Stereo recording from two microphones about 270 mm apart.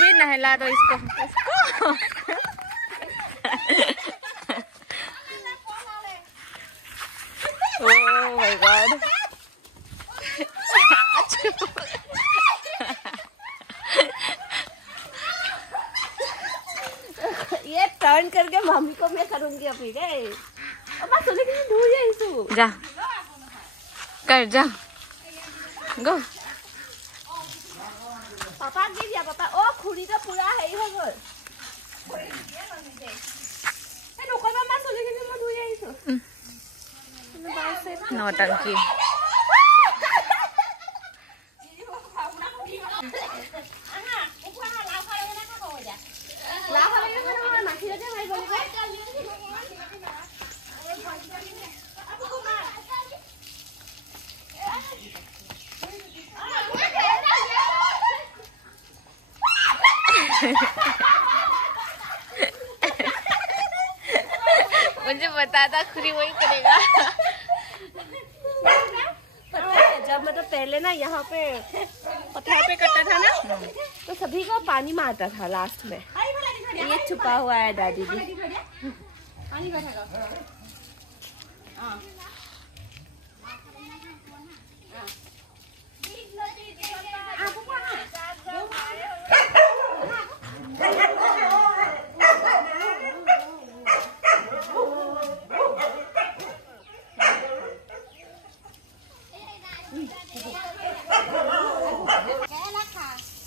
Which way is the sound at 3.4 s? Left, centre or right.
Centre.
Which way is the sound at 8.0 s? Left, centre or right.
Centre.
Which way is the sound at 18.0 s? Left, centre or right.
Left.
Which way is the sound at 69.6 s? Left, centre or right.
Right.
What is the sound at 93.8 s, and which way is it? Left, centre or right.
Dog, right.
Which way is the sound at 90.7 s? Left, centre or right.
Right.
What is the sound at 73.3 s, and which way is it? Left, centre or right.
Speech, right.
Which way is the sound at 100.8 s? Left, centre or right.
Right.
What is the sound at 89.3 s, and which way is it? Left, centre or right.
Dog, right.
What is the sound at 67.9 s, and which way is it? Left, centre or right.
Dog, right.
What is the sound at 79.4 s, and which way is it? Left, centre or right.
Speech, right.